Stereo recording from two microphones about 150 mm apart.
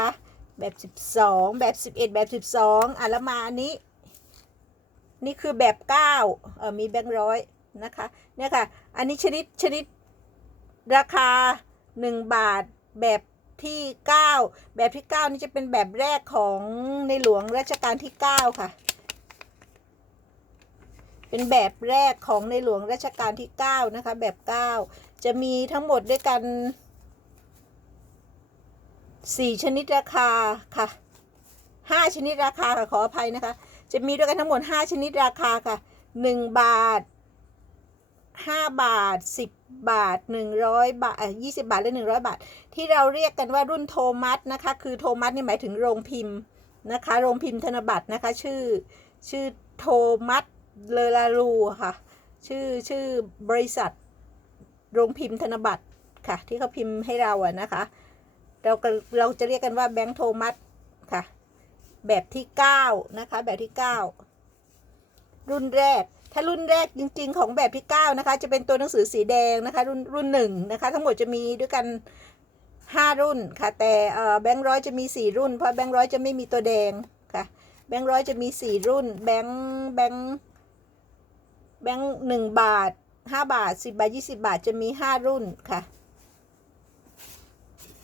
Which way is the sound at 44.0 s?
20° right (ahead or behind).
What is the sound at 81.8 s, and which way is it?
A woman's voice, 20° right (ahead or behind).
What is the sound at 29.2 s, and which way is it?
A woman's voice, 20° right (ahead or behind).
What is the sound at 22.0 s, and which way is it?
Speech, 20° right (ahead or behind).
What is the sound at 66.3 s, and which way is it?
A woman's voice, 25° right (ahead or behind).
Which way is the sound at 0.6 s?
25° right (ahead or behind).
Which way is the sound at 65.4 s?
25° right (ahead or behind).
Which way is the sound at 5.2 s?
15° right (ahead or behind).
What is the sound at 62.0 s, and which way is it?
A woman's voice, 15° right (ahead or behind).